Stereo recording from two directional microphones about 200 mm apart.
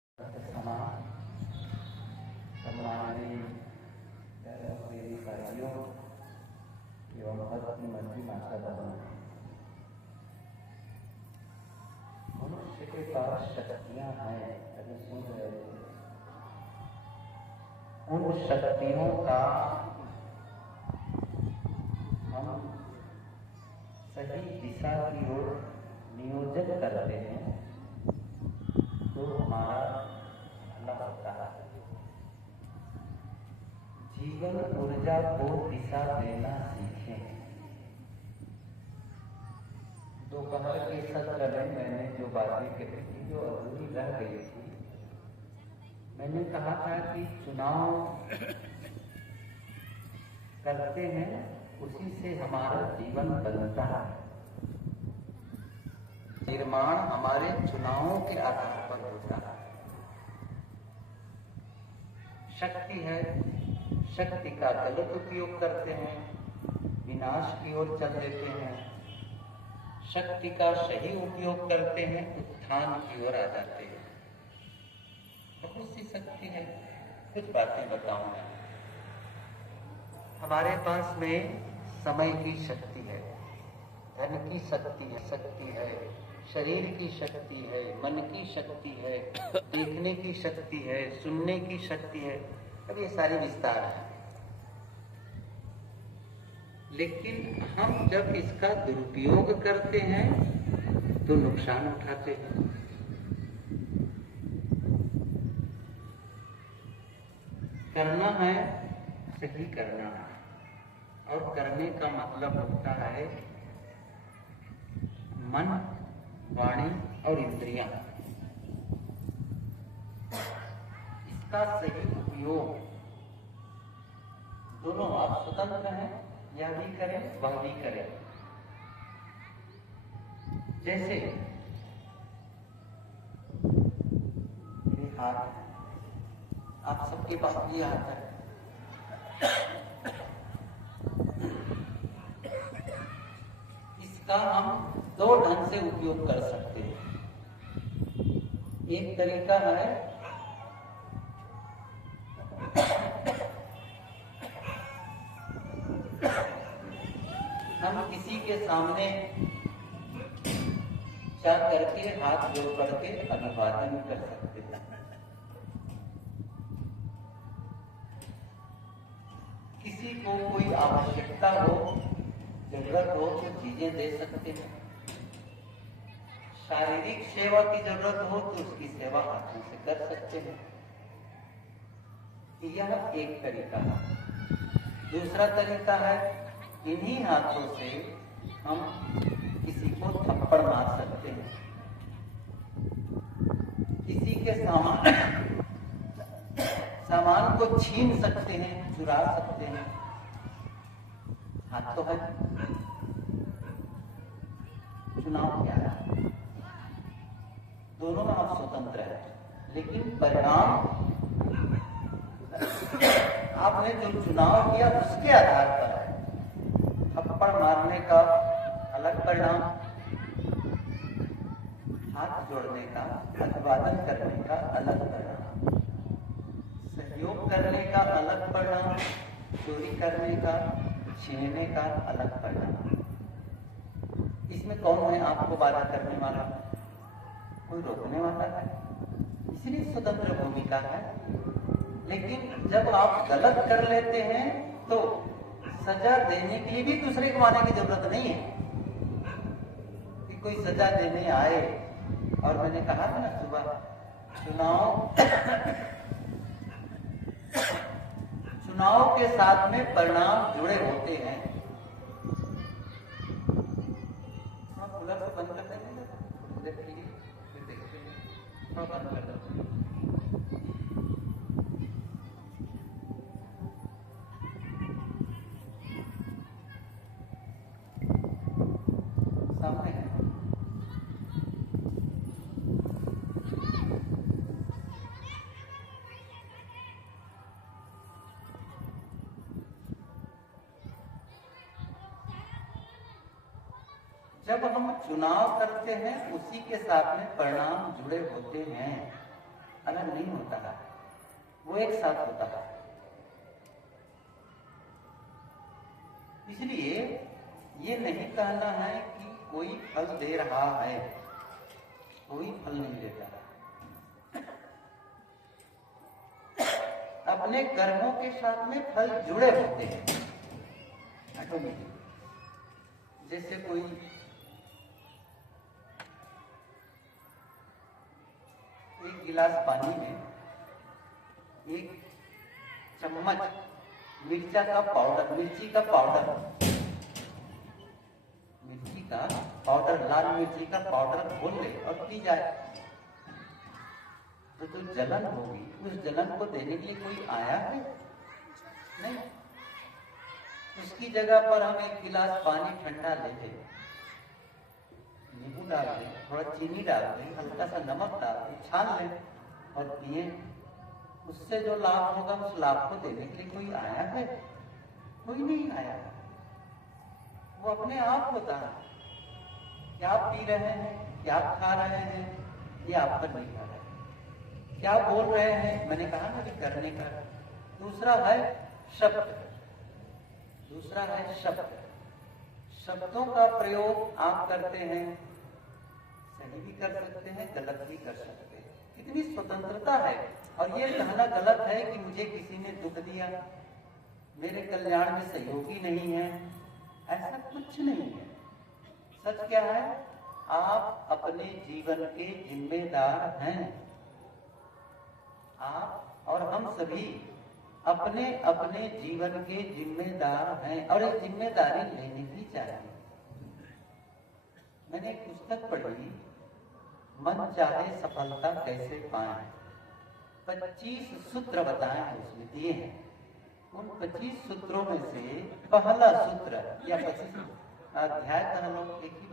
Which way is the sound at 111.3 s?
55° right (ahead or behind).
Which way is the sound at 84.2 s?
20° right (ahead or behind).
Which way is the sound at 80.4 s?
Centre (ahead or behind).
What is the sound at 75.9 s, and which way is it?
A man's voice, 55° left (ahead or behind).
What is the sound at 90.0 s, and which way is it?
A man's voice, 20° right (ahead or behind).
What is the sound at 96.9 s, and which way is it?
A man's voice, 50° right (ahead or behind).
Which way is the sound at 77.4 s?
35° left (ahead or behind).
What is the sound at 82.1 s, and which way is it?
A woman's voice, 15° right (ahead or behind).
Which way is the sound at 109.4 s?
50° right (ahead or behind).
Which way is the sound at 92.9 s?
15° right (ahead or behind).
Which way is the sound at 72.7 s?
45° left (ahead or behind).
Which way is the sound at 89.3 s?
5° left (ahead or behind).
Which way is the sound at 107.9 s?
35° right (ahead or behind).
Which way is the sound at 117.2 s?
50° right (ahead or behind).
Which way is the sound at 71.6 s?
40° left (ahead or behind).